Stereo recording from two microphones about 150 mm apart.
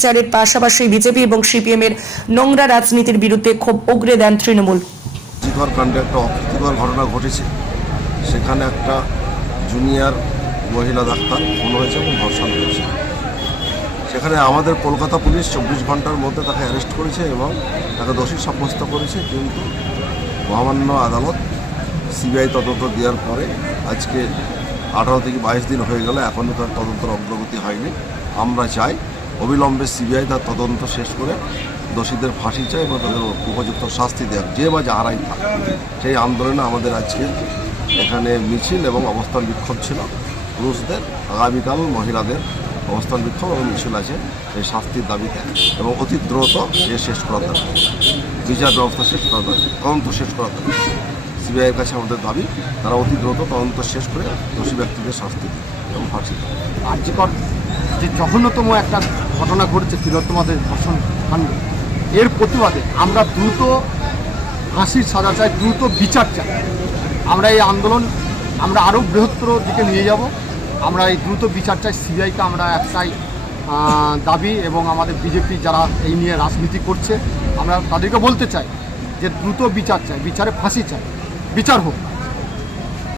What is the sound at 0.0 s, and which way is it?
Speech, 25° right (ahead or behind).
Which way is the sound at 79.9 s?
10° left (ahead or behind).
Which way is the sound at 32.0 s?
10° left (ahead or behind).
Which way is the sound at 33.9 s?
5° left (ahead or behind).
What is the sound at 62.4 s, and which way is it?
Speech, 5° left (ahead or behind).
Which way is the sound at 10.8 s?
5° left (ahead or behind).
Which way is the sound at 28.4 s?
5° left (ahead or behind).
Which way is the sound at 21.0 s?
Centre (ahead or behind).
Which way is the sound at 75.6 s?
10° left (ahead or behind).